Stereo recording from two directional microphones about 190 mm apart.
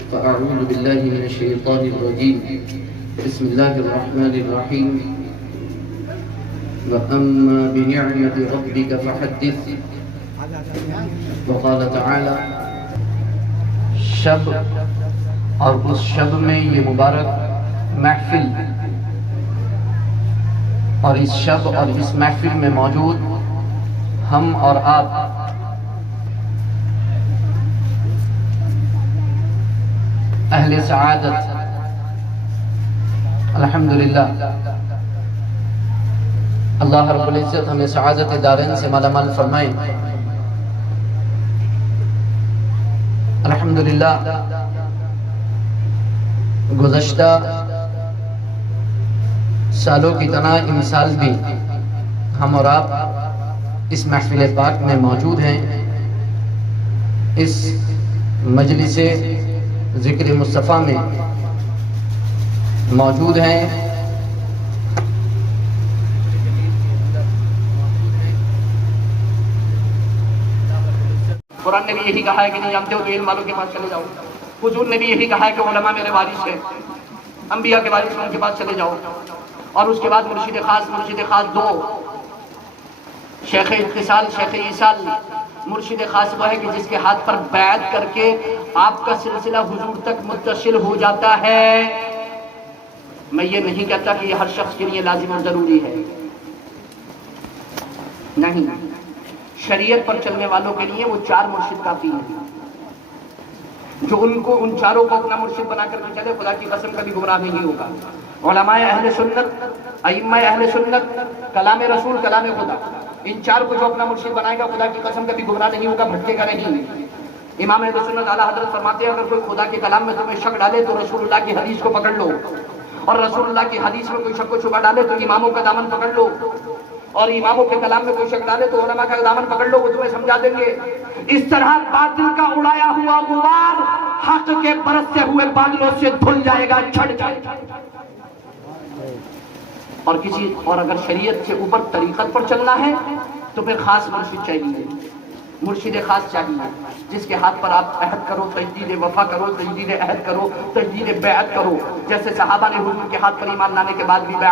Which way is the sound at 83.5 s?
5° left (ahead or behind).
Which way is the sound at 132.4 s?
15° left (ahead or behind).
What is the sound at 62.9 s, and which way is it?
Speech, 25° right (ahead or behind).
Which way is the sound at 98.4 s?
15° left (ahead or behind).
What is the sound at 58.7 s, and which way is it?
Speech, 25° right (ahead or behind).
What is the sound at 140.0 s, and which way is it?
A woman's voice, 15° left (ahead or behind).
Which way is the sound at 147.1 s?
15° left (ahead or behind).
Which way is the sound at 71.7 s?
5° left (ahead or behind).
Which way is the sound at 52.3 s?
25° right (ahead or behind).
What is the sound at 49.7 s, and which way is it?
Speech, 20° right (ahead or behind).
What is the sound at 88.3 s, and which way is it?
A man's voice, 5° left (ahead or behind).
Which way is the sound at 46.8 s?
20° right (ahead or behind).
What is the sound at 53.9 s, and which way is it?
Speech, 20° right (ahead or behind).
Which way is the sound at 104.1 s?
15° left (ahead or behind).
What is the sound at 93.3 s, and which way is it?
A man's voice, 5° left (ahead or behind).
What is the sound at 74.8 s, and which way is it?
A man's voice, 5° left (ahead or behind).